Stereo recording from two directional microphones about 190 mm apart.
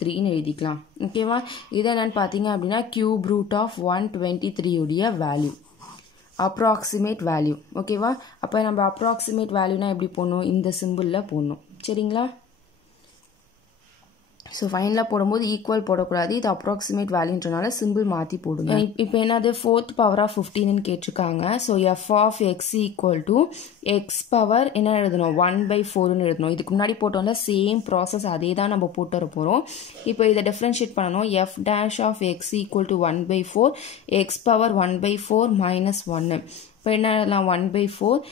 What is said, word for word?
த்ரீன்னு எழுதிக்கலாம். ஓகேவா? இது என்னன்னு பார்த்தீங்க அப்படின்னா cube root of one twenty three உடைய வேல்யூ, அப்ராக்சிமேட் வேல்யூ. ஓகேவா? அப்போ நம்ம அப்ராக்சிமேட் வேல்யூனா எப்படி போடணும்? இந்த சிம்பிளில் போடணும். சரிங்களா? ஸோ ஃபைனலாக போடும்போது ஈக்குவல் போடக்கூடாது, இது அப்ராக்சிமேட் வேல்யூன்றனால சிம்பிள் மாற்றி போடுங்க. இப்போ என்னது ஃபோர்த் பவர் ஆஃப் ஃபிஃப்டீன்னு கேட்டிருக்காங்க. So F of X equal to X power என்ன எழுதணும்? ஒன் பை ஃபோர்னு எழுதணும். இதுக்கு முன்னாடி போட்டோம்ல சேம் ப்ராசஸ் அதே தான் நம்ம போட்டு வர போகிறோம். இப்போ இதை டிஃப்ரென்ஷியேட் பண்ணணும். F dash of X equal to one by four X power one by four minus ஒன்று. இப்போ என்ன எழுதலாம்? One by four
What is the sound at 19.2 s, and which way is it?
Speech, 25° left (ahead or behind).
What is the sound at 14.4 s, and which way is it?
Speech, 20° left (ahead or behind).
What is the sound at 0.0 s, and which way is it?
Speech, 30° left (ahead or behind).